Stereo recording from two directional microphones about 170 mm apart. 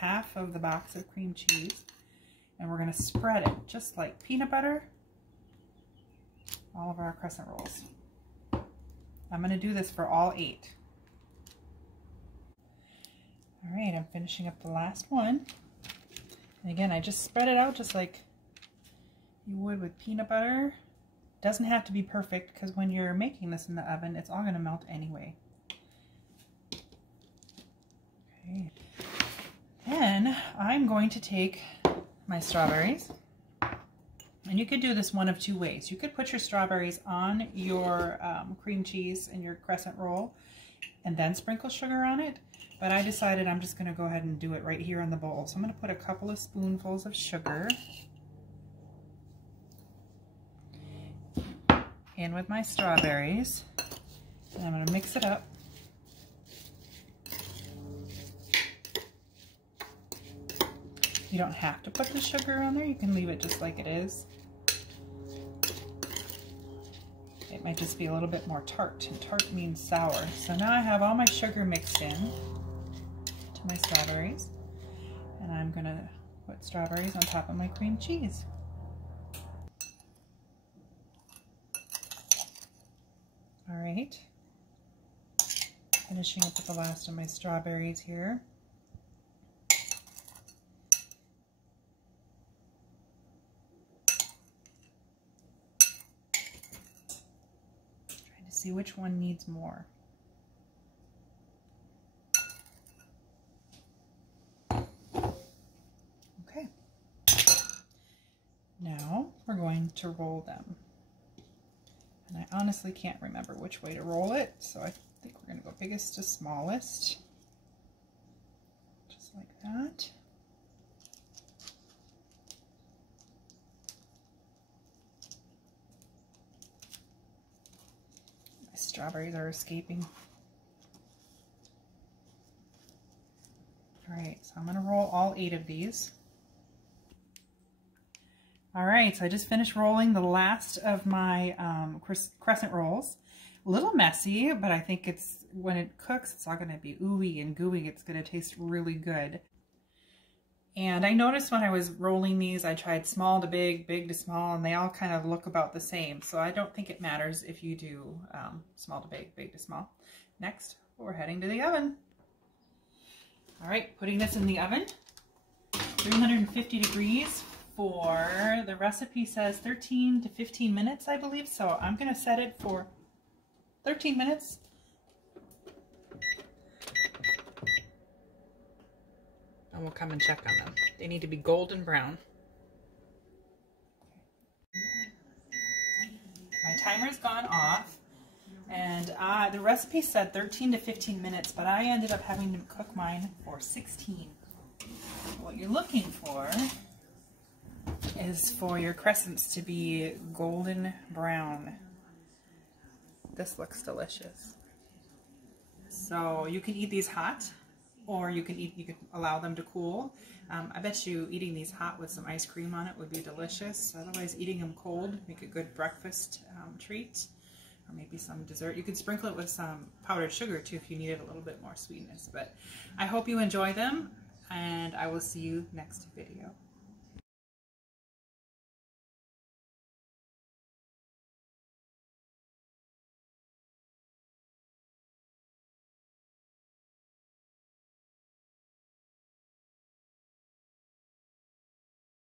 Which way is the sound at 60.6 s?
25° right (ahead or behind).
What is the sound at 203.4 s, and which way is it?
Speech, 5° right (ahead or behind).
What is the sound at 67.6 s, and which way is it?
Speech, 35° right (ahead or behind).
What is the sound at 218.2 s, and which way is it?
Speech, centre (ahead or behind).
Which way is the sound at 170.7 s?
35° right (ahead or behind).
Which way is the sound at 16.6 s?
40° right (ahead or behind).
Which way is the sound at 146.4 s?
25° right (ahead or behind).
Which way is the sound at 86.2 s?
25° right (ahead or behind).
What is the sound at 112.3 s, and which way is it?
Speech, 30° right (ahead or behind).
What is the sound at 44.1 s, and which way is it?
Speech, 40° right (ahead or behind).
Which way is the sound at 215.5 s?
5° right (ahead or behind).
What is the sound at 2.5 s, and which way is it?
Speech, 25° right (ahead or behind).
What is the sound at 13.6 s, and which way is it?
Speech, 35° right (ahead or behind).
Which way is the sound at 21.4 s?
35° right (ahead or behind).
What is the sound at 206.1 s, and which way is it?
Speech, centre (ahead or behind).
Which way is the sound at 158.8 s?
10° right (ahead or behind).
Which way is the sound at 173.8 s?
40° right (ahead or behind).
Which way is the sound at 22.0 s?
35° right (ahead or behind).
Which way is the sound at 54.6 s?
35° right (ahead or behind).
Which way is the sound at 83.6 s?
25° right (ahead or behind).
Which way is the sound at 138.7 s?
20° right (ahead or behind).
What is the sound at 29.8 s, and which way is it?
Speech, 20° right (ahead or behind).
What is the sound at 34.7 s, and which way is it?
Speech, 20° right (ahead or behind).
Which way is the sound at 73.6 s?
30° right (ahead or behind).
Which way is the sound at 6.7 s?
20° right (ahead or behind).